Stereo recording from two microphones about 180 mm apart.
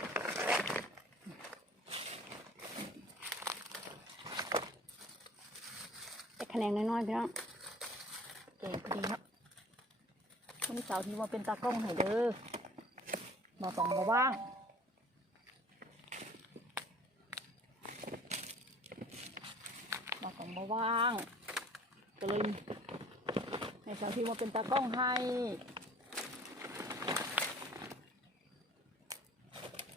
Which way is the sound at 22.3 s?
35° right (ahead or behind).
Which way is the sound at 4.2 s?
25° right (ahead or behind).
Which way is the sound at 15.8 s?
40° right (ahead or behind).